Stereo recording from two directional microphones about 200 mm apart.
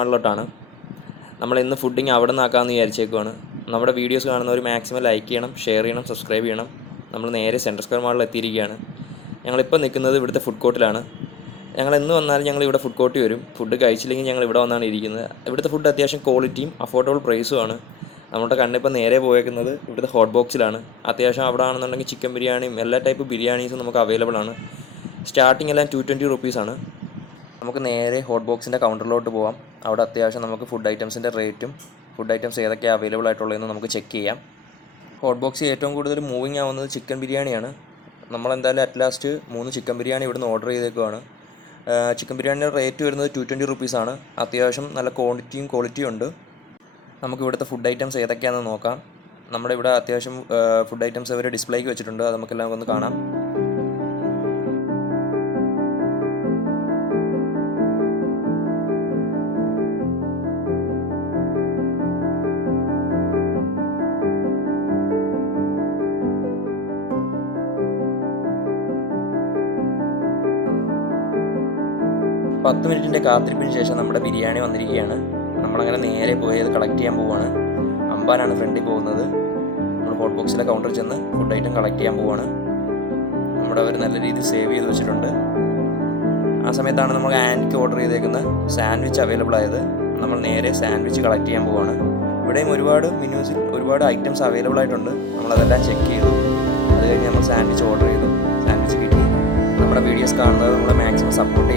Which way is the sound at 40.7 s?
20° left (ahead or behind).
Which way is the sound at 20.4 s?
30° left (ahead or behind).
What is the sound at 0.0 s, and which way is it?
A man's voice, 30° left (ahead or behind).